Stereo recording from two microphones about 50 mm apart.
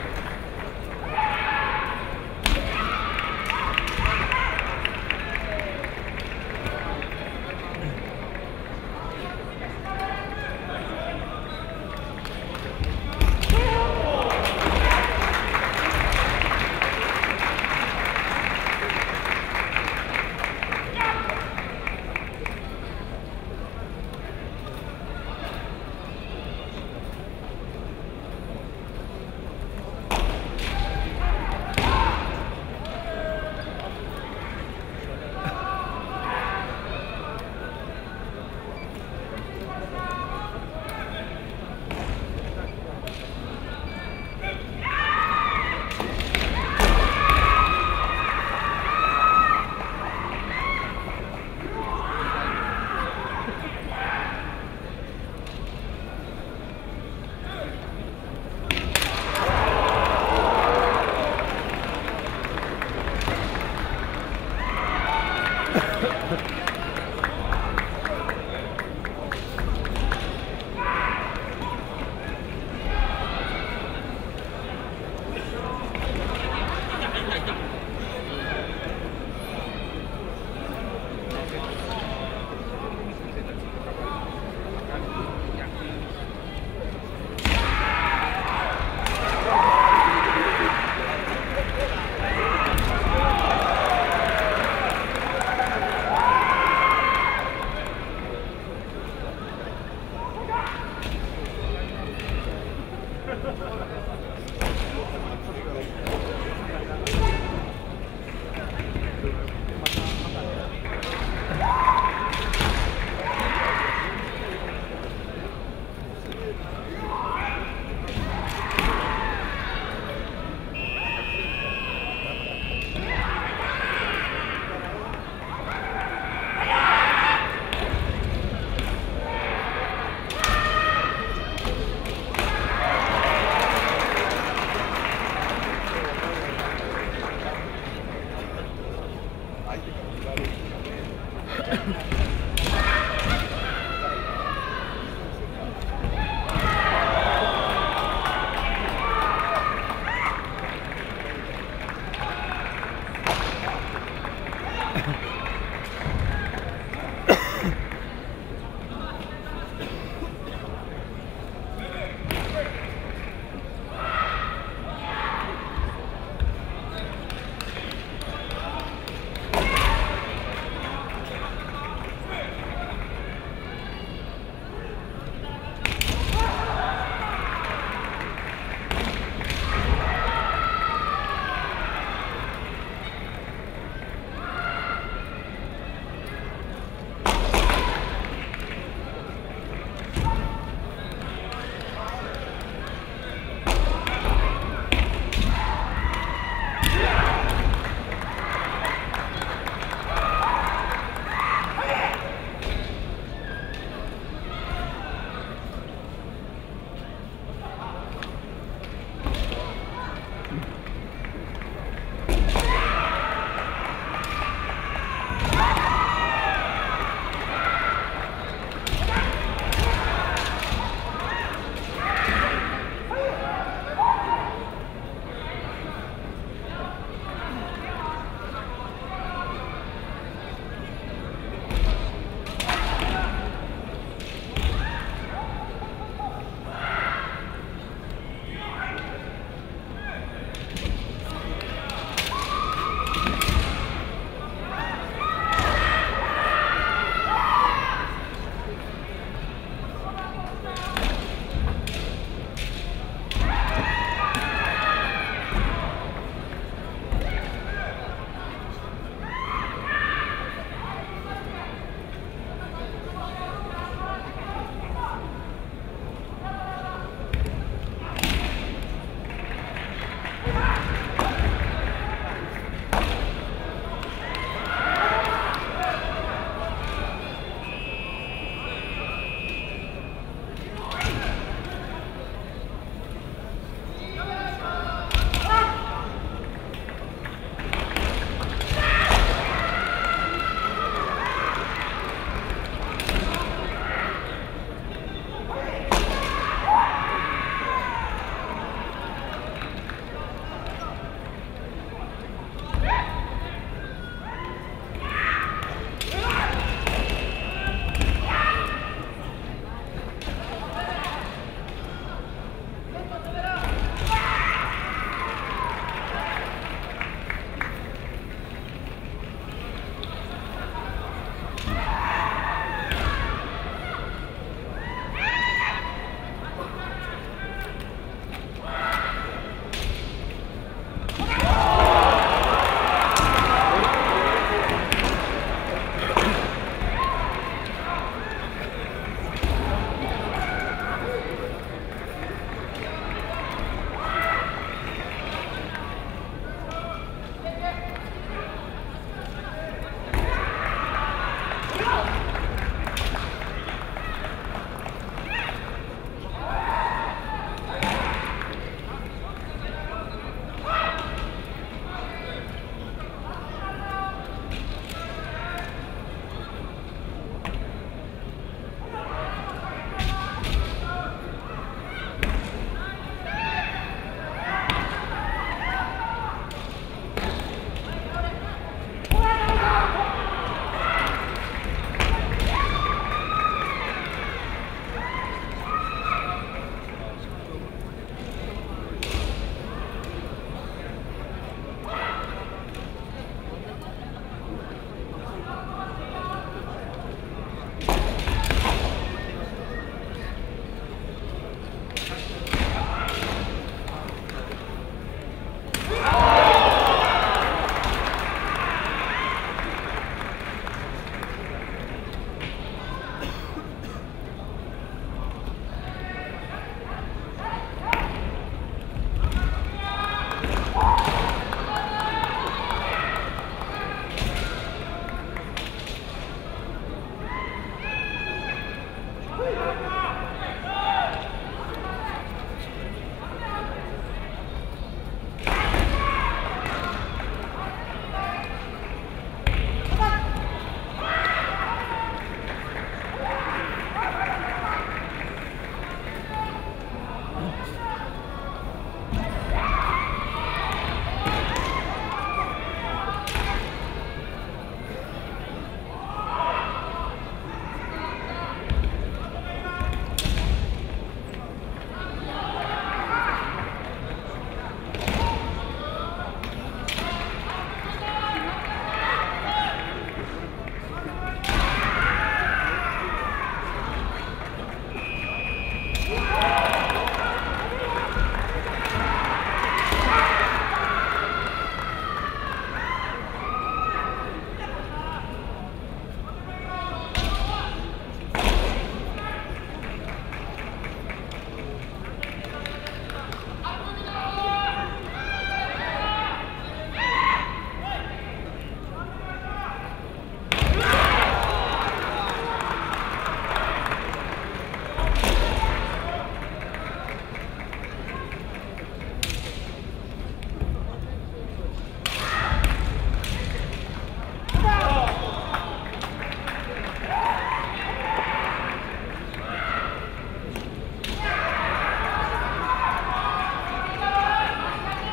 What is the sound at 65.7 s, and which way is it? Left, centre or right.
Run, right.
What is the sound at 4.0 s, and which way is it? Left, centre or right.
Basketball bounce, centre.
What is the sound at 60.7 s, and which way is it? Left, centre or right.
Run, right.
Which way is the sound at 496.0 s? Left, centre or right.
Left.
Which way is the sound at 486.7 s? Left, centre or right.
Left.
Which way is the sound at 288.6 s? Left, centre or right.
Left.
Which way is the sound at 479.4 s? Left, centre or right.
Centre.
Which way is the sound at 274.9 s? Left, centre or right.
Left.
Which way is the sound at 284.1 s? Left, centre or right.
Left.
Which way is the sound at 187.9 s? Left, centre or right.
Left.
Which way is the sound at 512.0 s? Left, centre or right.
Left.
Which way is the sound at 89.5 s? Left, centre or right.
Centre.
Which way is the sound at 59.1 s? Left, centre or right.
Left.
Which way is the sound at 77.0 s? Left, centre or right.
Right.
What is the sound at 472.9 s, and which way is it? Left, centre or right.
Vehicle, centre.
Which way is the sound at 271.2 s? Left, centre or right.
Right.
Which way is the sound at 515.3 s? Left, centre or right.
Centre.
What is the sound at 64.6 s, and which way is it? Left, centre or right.
Run, centre.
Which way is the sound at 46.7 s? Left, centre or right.
Centre.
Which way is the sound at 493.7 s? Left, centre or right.
Left.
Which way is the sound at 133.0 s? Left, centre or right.
Right.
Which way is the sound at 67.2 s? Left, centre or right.
Right.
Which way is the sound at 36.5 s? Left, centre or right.
Left.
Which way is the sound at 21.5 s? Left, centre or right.
Centre.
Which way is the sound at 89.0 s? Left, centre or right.
Centre.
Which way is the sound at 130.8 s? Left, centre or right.
Left.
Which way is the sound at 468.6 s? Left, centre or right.
Left.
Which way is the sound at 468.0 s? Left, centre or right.
Left.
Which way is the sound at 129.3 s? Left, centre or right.
Centre.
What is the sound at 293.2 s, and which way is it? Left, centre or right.
Basketball bounce, left.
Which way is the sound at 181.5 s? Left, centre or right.
Left.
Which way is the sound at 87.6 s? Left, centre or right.
Left.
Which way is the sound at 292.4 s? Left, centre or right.
Left.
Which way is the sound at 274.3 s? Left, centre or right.
Left.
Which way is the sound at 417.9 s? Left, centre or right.
Left.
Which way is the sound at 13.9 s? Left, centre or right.
Right.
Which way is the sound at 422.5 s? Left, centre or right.
Left.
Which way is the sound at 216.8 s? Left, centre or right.
Centre.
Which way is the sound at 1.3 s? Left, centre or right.
Left.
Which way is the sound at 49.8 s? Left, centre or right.
Centre.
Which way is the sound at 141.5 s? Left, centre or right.
Left.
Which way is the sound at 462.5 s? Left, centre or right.
Left.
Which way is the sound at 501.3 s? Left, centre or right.
Right.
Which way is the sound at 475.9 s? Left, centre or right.
Left.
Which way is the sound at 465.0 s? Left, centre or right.
Left.